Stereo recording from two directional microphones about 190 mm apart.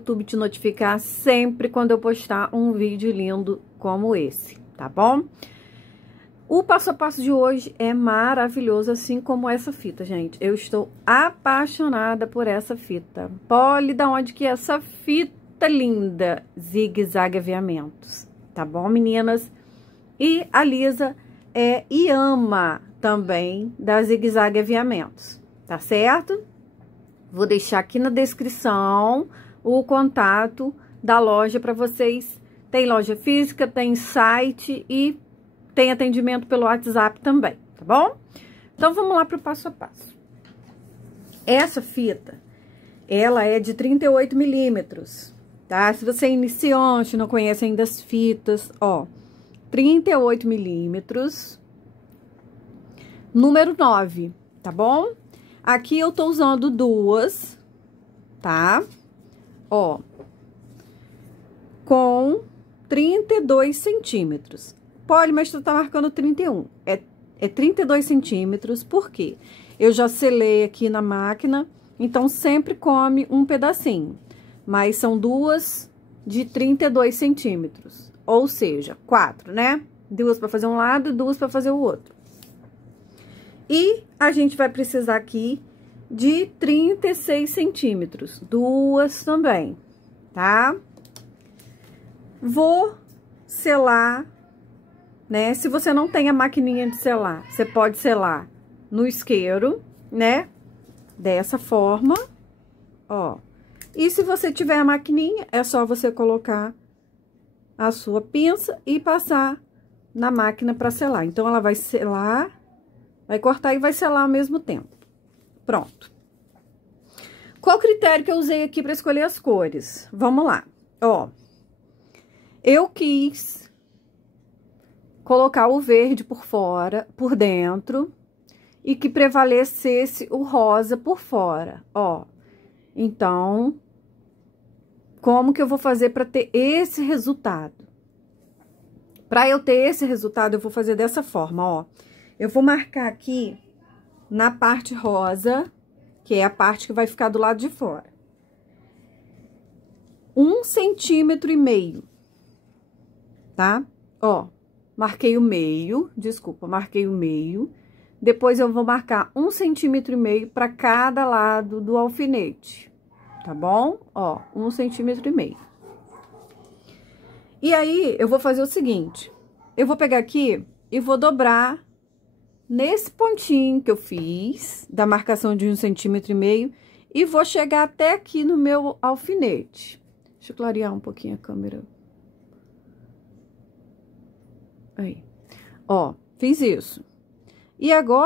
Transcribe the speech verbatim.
YouTube te notificar sempre quando eu postar um vídeo lindo como esse, tá bom? O passo a passo de hoje é maravilhoso, assim como essa fita, gente. Eu estou apaixonada por essa fita. Polly, da onde que é essa fita linda? Zig Zag Aviamentos, tá bom, meninas? E a Lisa é Iama também, da Zig Zag Aviamentos, tá certo? Vou deixar aqui na descrição o contato da loja para vocês. Tem loja física, tem site e tem atendimento pelo WhatsApp também, tá bom? Então, vamos lá pro passo a passo. Essa fita, ela é de trinta e oito milímetros, tá? Se você é iniciante, não conhece ainda as fitas, ó, trinta e oito milímetros, número nove, tá bom? Aqui eu tô usando duas, tá? Ó, com trinta e dois centímetros. Polly, mas tu tá marcando trinta e um. É, é trinta e dois centímetros, por quê? Eu já selei aqui na máquina, então sempre come um pedacinho. Mas são duas de trinta e dois centímetros. Ou seja, quatro, né? Duas pra fazer um lado e duas pra fazer o outro. E a gente vai precisar aqui de trinta e seis centímetros. Duas também, tá? Vou selar, né? Se você não tem a maquininha de selar, você pode selar no isqueiro, né? Dessa forma, ó. E se você tiver a maquininha, é só você colocar a sua pinça e passar na máquina para selar. Então, ela vai selar, vai cortar e vai selar ao mesmo tempo. Pronto. Qual o critério que eu usei aqui para escolher as cores? Vamos lá, ó. Eu quis colocar o verde por fora, por dentro, e que prevalecesse o rosa por fora, ó. Então, como que eu vou fazer para ter esse resultado? Para eu ter esse resultado, eu vou fazer dessa forma, ó. Eu vou marcar aqui na parte rosa, que é a parte que vai ficar do lado de fora. Um centímetro e meio, tá? Ó, marquei o meio, desculpa, marquei o meio. Depois eu vou marcar um centímetro e meio para cada lado do alfinete, tá bom? Ó, um centímetro e meio. E aí, eu vou fazer o seguinte, eu vou pegar aqui e vou dobrar nesse pontinho que eu fiz, da marcação de um centímetro e meio, e vou chegar até aqui no meu alfinete. Deixa eu clarear um pouquinho a câmera. Aí. Ó, fiz isso. E agora,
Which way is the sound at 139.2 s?
15° left (ahead or behind).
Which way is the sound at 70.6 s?
25° left (ahead or behind).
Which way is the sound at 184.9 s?
15° left (ahead or behind).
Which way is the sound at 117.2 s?
20° left (ahead or behind).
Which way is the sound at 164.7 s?
15° left (ahead or behind).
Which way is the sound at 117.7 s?
30° left (ahead or behind).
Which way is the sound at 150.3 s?
25° left (ahead or behind).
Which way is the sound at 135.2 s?
15° left (ahead or behind).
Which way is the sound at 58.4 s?
25° left (ahead or behind).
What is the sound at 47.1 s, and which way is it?
Speech, 30° left (ahead or behind).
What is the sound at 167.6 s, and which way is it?
Speech, 20° left (ahead or behind).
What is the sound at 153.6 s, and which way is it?
Speech, 25° left (ahead or behind).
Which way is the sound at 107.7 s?
30° left (ahead or behind).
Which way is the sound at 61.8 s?
25° left (ahead or behind).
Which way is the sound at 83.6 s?
15° left (ahead or behind).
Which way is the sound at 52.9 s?
25° left (ahead or behind).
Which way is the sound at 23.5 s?
15° left (ahead or behind).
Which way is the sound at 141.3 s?
25° left (ahead or behind).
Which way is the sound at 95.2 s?
15° left (ahead or behind).